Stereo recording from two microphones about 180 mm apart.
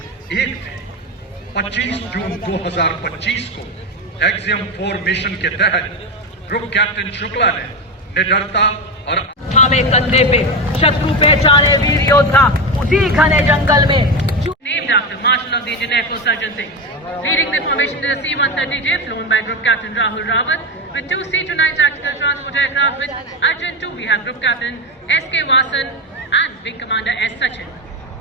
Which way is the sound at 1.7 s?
80° left.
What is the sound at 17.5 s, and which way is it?
A man's voice, 90° left.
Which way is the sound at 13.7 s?
25° right (ahead or behind).